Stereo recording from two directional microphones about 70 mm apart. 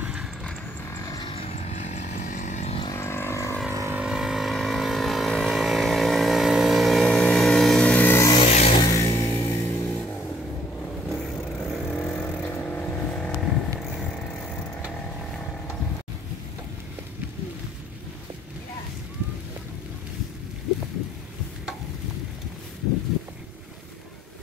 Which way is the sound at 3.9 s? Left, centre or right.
Centre.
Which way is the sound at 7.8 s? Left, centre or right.
Centre.